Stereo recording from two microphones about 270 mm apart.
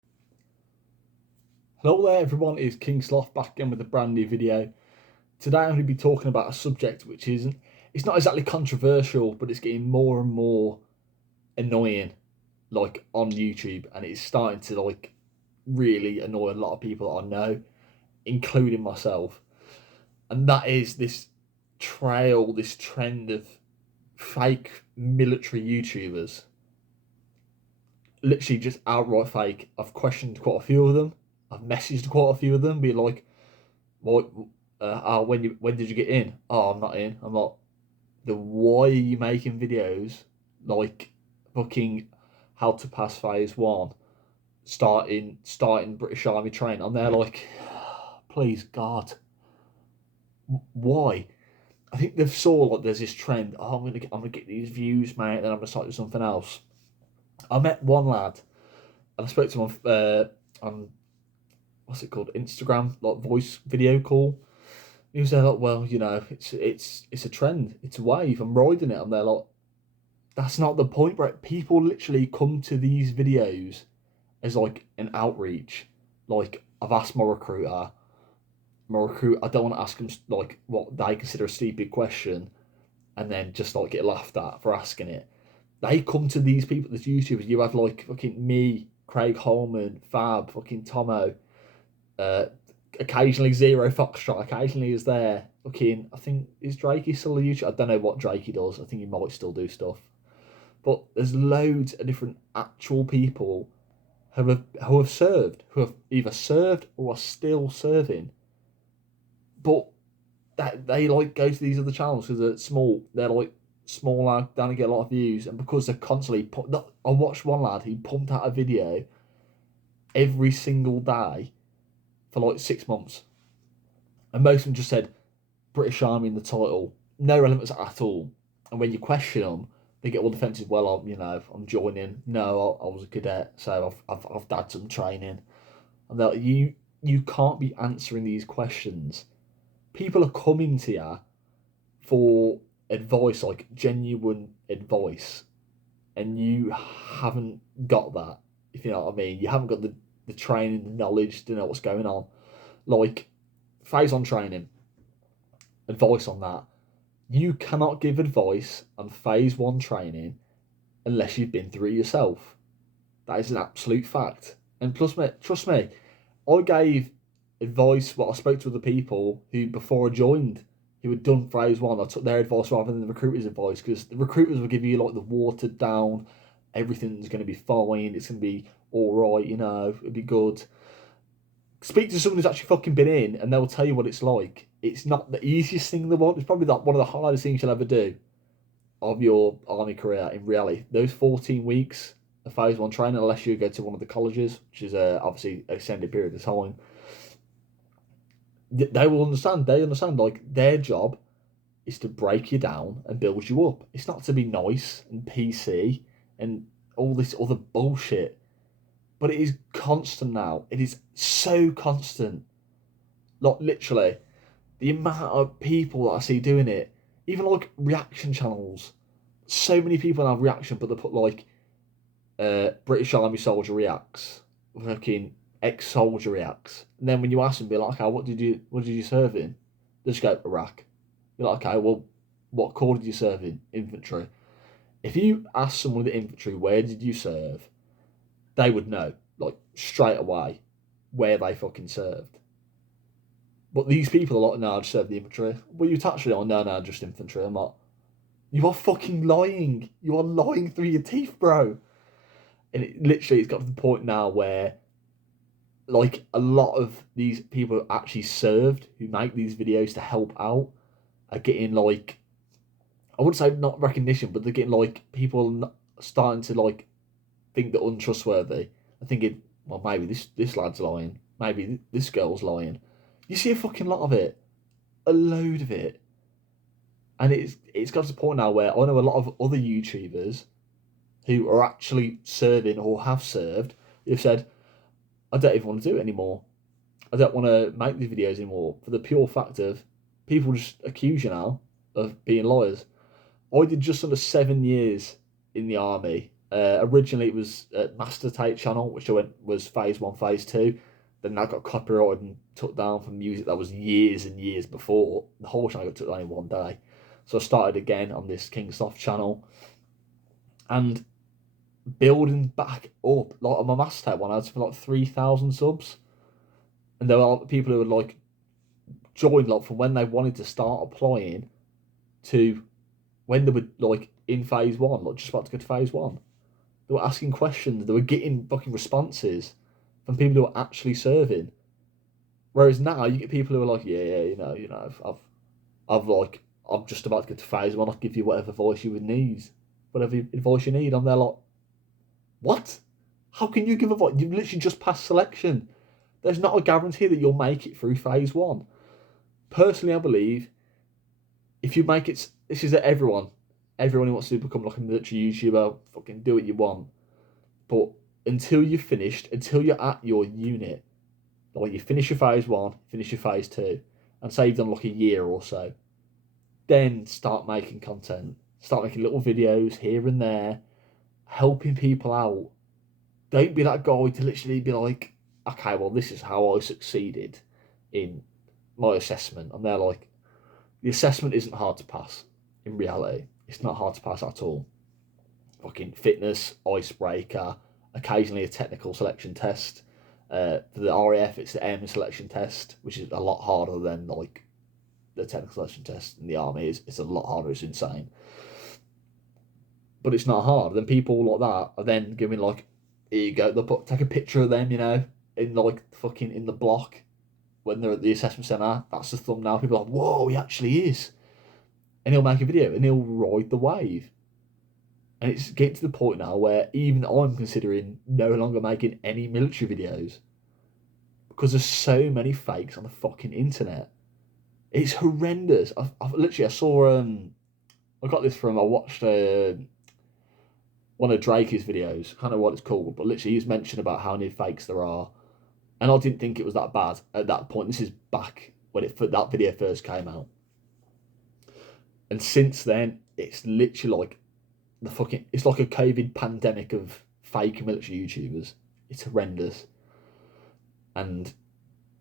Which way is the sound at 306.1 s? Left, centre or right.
Centre.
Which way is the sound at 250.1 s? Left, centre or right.
Right.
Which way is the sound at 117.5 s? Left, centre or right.
Right.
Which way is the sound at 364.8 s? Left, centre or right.
Centre.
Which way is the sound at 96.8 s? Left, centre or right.
Centre.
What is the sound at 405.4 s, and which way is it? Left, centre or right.
Speech, centre.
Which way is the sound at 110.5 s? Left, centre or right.
Centre.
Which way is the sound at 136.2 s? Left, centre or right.
Centre.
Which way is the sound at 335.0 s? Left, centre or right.
Right.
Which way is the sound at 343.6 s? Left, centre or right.
Centre.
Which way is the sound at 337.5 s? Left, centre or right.
Centre.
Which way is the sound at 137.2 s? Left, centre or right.
Right.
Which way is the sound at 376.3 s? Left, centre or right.
Right.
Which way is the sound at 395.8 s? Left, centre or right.
Centre.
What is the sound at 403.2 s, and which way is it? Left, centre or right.
Speech, centre.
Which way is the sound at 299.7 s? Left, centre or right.
Centre.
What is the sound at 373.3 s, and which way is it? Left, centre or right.
Speech, centre.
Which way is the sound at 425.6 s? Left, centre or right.
Right.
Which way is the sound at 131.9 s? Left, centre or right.
Centre.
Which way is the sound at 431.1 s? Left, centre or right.
Right.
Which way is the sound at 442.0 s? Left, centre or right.
Centre.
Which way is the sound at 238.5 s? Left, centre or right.
Centre.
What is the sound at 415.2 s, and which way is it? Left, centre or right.
Speech, centre.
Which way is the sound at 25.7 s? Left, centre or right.
Centre.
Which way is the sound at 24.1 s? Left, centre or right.
Centre.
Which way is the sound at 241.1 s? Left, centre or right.
Centre.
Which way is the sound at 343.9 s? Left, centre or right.
Right.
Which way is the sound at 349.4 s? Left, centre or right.
Centre.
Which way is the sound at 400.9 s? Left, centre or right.
Centre.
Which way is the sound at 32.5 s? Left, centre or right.
Centre.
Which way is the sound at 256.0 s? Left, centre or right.
Centre.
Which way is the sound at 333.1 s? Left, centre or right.
Centre.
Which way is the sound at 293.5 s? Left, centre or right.
Centre.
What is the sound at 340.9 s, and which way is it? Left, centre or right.
Speech, centre.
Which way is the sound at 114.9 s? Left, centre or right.
Right.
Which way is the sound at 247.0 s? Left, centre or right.
Right.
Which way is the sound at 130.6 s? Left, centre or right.
Right.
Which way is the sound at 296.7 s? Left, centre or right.
Centre.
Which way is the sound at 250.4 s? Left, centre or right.
Centre.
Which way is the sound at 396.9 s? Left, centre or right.
Right.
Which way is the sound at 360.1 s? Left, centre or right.
Right.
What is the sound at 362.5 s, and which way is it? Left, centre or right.
Speech, right.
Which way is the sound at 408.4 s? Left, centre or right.
Centre.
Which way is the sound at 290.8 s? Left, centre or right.
Centre.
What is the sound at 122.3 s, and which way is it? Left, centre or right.
Speech, right.